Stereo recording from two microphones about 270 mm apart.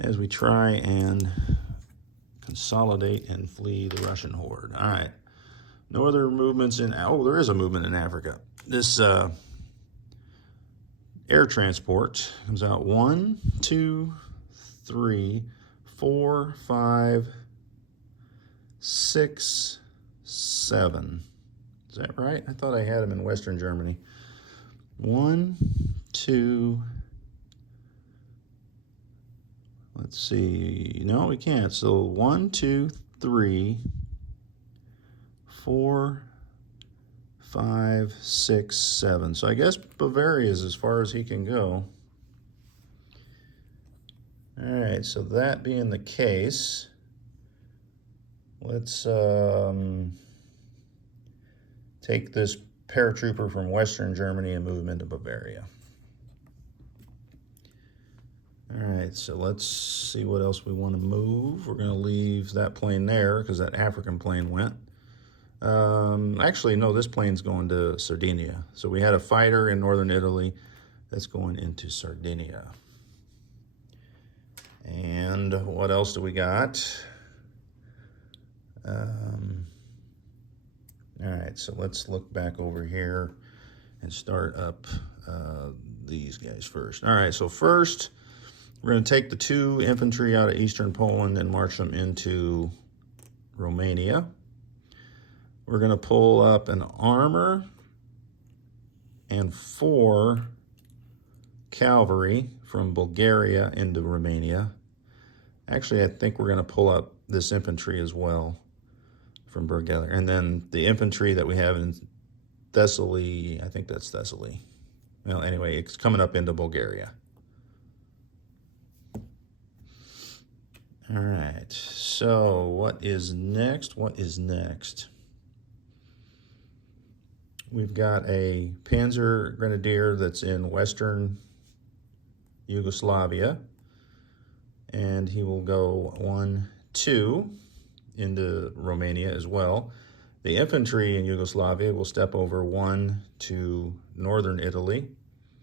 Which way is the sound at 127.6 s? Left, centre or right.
Centre.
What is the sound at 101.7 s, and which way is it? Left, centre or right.
Speech, centre.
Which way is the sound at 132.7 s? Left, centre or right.
Centre.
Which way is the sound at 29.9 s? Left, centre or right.
Centre.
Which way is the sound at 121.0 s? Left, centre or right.
Centre.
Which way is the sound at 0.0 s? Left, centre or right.
Centre.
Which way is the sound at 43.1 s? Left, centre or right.
Centre.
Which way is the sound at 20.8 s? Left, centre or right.
Centre.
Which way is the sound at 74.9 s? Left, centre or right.
Right.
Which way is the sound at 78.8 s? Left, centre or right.
Centre.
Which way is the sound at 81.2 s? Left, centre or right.
Centre.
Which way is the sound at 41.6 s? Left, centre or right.
Centre.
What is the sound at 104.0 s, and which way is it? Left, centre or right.
Speech, centre.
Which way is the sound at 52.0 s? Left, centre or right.
Centre.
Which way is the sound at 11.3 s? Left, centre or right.
Centre.